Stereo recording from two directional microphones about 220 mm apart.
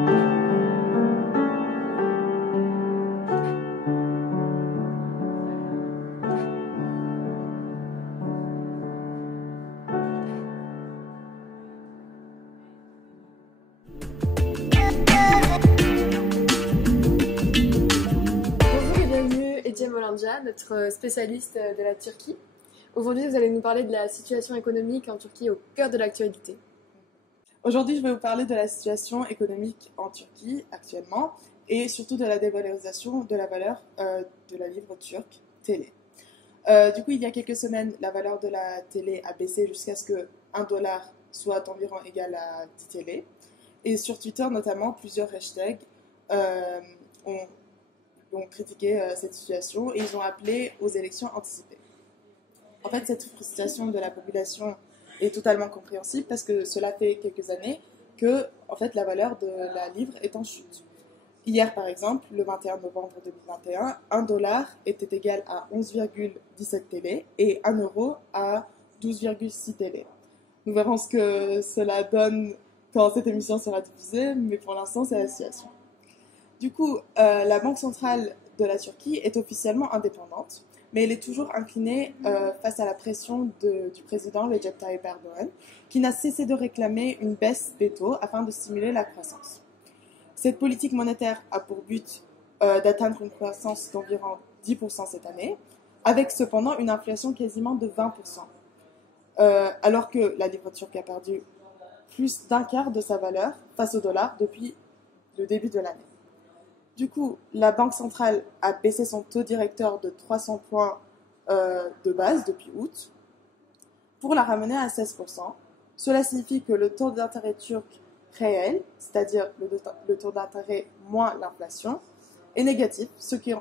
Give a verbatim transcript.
Ecem Olanca, notre spécialiste de la Turquie. Aujourd'hui, vous allez nous parler de la situation économique en Turquie au cœur de l'actualité. Aujourd'hui, je vais vous parler de la situation économique en Turquie actuellement et surtout de la dévalorisation de la valeur euh, de la livre turque télé. Euh, du coup, il y a quelques semaines, la valeur de la télé a baissé jusqu'à ce que un dollar soit environ égal à dix télé. Et sur Twitter, notamment, plusieurs hashtags euh, ont ont critiqué euh, cette situation et ils ont appelé aux élections anticipées. En fait, cette frustration de la population est totalement compréhensible parce que cela fait quelques années que en fait, la valeur de la livre est en chute. Hier, par exemple, le vingt et un novembre deux mille vingt et un, un dollar était égal à onze virgule dix-sept télé et un euro à douze virgule six télé. Nous verrons ce que cela donne quand cette émission sera diffusée, mais pour l'instant, c'est la situation. Du coup, euh, la Banque centrale de la Turquie est officiellement indépendante, mais elle est toujours inclinée euh, face à la pression de, du président Recep Tayyip Erdogan, qui n'a cessé de réclamer une baisse des taux afin de stimuler la croissance. Cette politique monétaire a pour but euh, d'atteindre une croissance d'environ dix pour cent cette année, avec cependant une inflation quasiment de vingt pour cent, euh, alors que la livre turque a perdu plus d'un quart de sa valeur face au dollar depuis le début de l'année. Du coup, la Banque centrale a baissé son taux directeur de trois cents points euh, de base depuis août pour la ramener à seize pour cent. Cela signifie que le taux d'intérêt turc réel, c'est-à-dire le, le taux d'intérêt moins l'inflation, est négatif, ce qui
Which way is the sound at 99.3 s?
30° left (ahead or behind).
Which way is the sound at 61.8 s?
25° left (ahead or behind).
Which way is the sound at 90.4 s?
30° left (ahead or behind).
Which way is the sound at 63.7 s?
25° left (ahead or behind).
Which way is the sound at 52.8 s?
35° left (ahead or behind).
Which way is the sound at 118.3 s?
15° left (ahead or behind).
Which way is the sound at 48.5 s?
35° left (ahead or behind).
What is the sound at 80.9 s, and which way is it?
A woman's voice, 30° left (ahead or behind).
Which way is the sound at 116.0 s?
15° left (ahead or behind).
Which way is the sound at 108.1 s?
15° left (ahead or behind).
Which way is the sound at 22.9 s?
25° left (ahead or behind).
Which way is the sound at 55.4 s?
10° left (ahead or behind).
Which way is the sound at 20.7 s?
45° left (ahead or behind).